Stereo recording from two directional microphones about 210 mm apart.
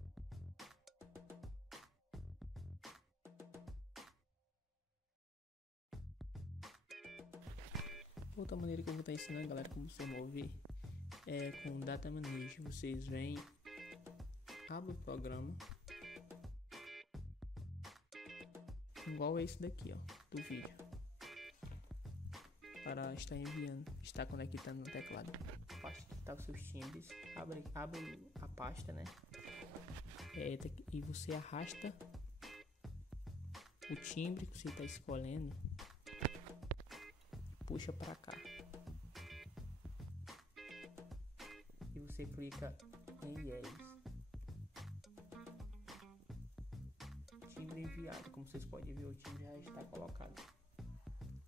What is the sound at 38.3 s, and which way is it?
Music, centre (ahead or behind).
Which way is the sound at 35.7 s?
Centre (ahead or behind).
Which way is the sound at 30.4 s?
35° left (ahead or behind).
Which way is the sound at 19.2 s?
50° left (ahead or behind).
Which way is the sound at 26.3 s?
10° right (ahead or behind).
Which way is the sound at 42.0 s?
10° right (ahead or behind).